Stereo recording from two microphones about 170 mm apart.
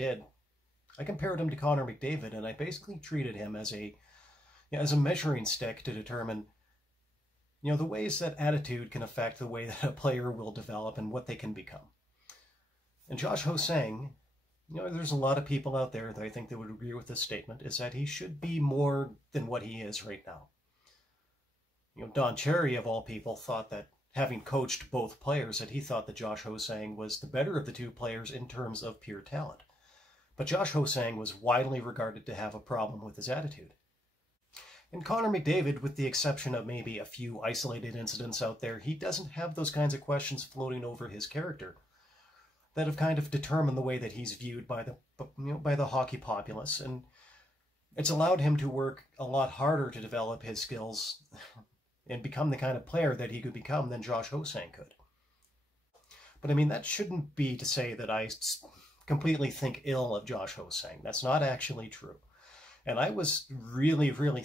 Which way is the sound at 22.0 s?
5° left (ahead or behind).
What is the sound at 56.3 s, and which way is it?
Speech, 5° left (ahead or behind).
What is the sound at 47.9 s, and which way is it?
Speech, 5° left (ahead or behind).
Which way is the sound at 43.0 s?
5° left (ahead or behind).